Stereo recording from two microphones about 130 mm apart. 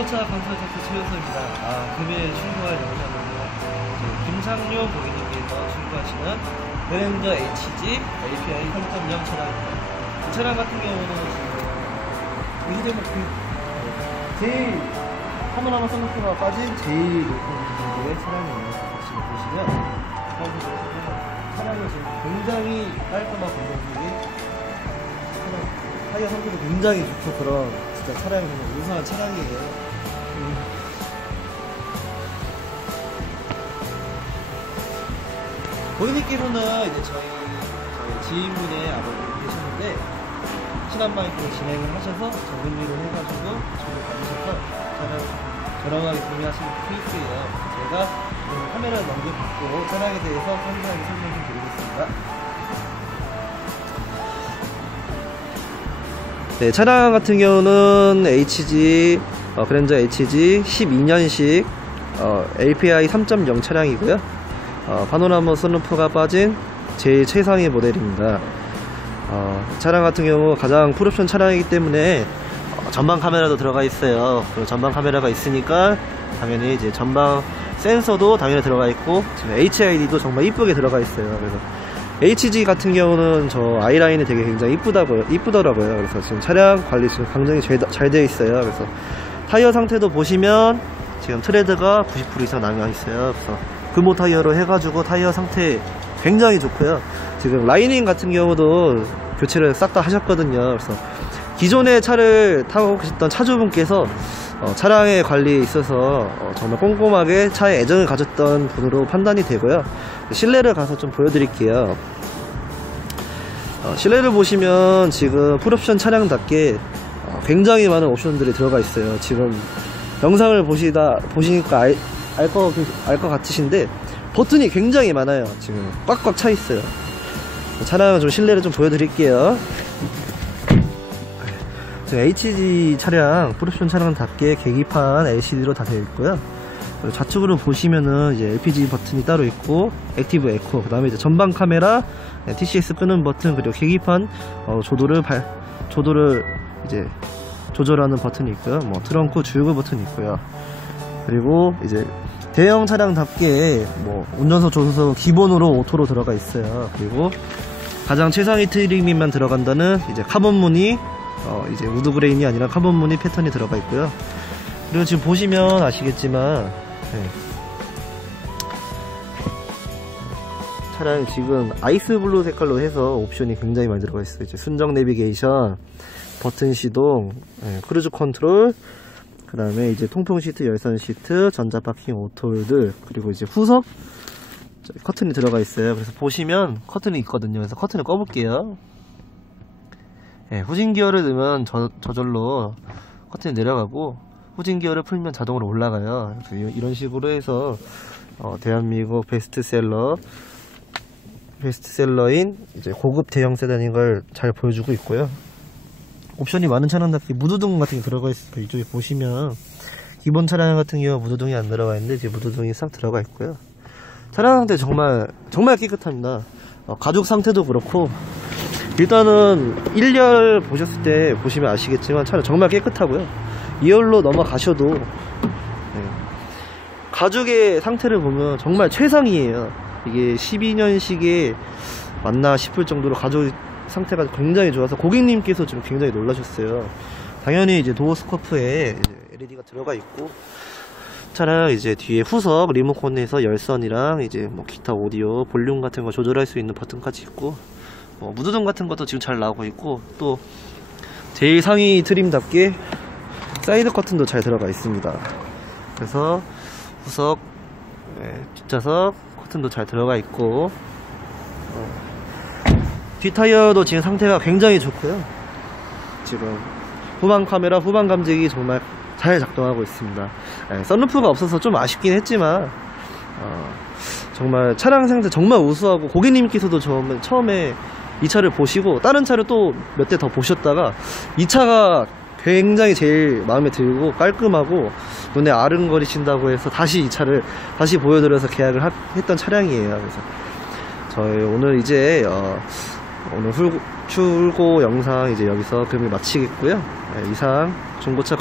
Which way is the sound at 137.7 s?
5° left (ahead or behind).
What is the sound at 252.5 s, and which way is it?
Speech, 15° right (ahead or behind).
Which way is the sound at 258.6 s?
10° left (ahead or behind).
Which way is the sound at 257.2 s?
Centre (ahead or behind).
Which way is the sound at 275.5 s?
Centre (ahead or behind).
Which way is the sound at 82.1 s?
Centre (ahead or behind).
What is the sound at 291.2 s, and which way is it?
Speech, centre (ahead or behind).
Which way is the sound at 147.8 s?
5° left (ahead or behind).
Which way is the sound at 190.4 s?
20° left (ahead or behind).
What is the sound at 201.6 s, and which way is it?
Speech, 20° left (ahead or behind).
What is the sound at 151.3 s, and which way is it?
Speech, 25° left (ahead or behind).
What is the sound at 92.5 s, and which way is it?
Speech, centre (ahead or behind).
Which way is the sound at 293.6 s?
Centre (ahead or behind).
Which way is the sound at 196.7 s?
40° left (ahead or behind).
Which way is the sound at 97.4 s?
10° right (ahead or behind).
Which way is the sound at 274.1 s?
5° left (ahead or behind).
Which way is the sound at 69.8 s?
5° left (ahead or behind).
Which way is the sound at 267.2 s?
5° right (ahead or behind).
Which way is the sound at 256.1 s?
10° right (ahead or behind).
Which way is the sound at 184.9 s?
25° left (ahead or behind).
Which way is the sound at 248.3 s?
5° left (ahead or behind).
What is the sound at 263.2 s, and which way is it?
Speech, 15° right (ahead or behind).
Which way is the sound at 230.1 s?
5° left (ahead or behind).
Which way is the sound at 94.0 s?
20° right (ahead or behind).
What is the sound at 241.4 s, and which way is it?
Speech, 10° left (ahead or behind).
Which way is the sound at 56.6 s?
Centre (ahead or behind).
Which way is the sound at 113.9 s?
5° left (ahead or behind).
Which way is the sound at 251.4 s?
5° right (ahead or behind).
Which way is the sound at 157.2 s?
5° left (ahead or behind).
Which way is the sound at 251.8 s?
15° right (ahead or behind).